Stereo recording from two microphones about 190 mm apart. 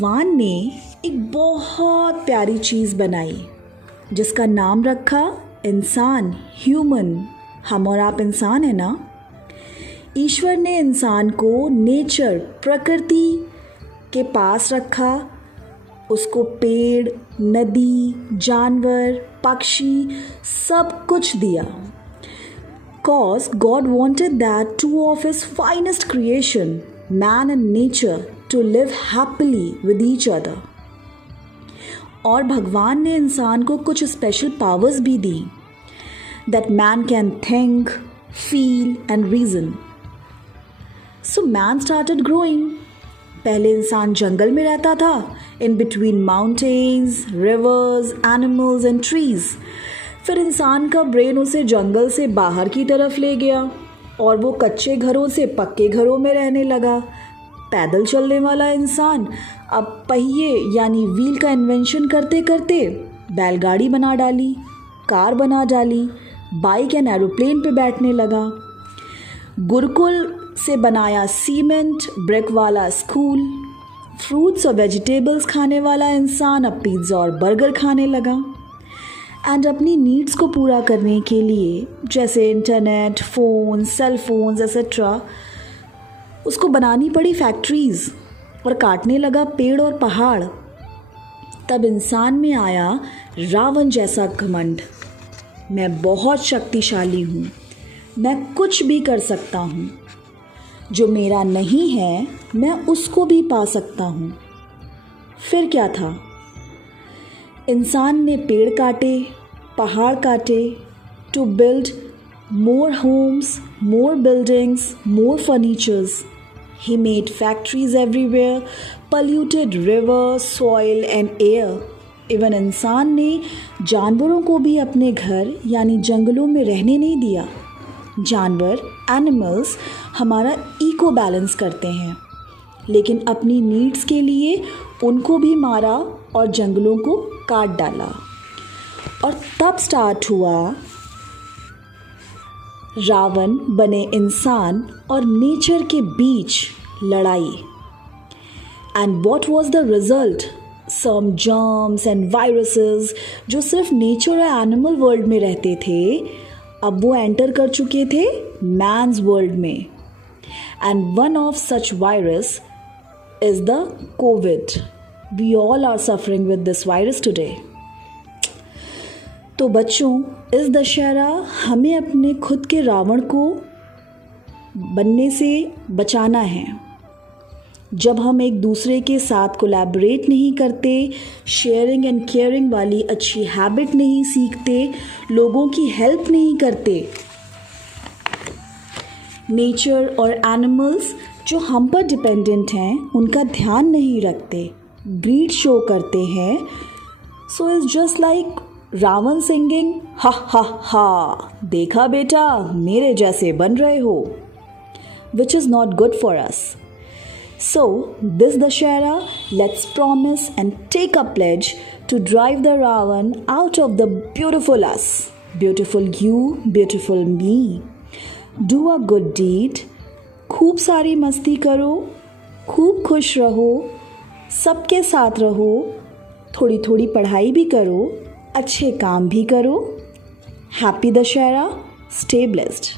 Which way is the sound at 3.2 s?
25° right (ahead or behind).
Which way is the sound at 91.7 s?
30° right (ahead or behind).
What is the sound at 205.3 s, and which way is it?
A woman's voice, 30° right (ahead or behind).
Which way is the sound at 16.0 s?
30° right (ahead or behind).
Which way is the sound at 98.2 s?
30° right (ahead or behind).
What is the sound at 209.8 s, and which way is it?
A woman's voice, 25° right (ahead or behind).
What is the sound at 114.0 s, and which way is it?
Speech, 30° right (ahead or behind).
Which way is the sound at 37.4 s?
55° right (ahead or behind).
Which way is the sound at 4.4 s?
30° right (ahead or behind).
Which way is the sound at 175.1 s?
35° right (ahead or behind).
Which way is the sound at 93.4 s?
30° right (ahead or behind).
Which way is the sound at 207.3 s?
30° right (ahead or behind).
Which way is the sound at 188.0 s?
5° left (ahead or behind).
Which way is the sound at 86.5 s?
35° right (ahead or behind).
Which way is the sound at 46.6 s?
30° right (ahead or behind).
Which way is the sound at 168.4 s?
25° right (ahead or behind).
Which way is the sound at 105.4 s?
25° right (ahead or behind).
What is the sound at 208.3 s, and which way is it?
A woman's voice, 35° right (ahead or behind).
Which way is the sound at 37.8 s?
35° right (ahead or behind).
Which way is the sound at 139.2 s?
25° right (ahead or behind).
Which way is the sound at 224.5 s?
30° right (ahead or behind).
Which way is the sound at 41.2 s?
30° right (ahead or behind).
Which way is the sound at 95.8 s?
35° right (ahead or behind).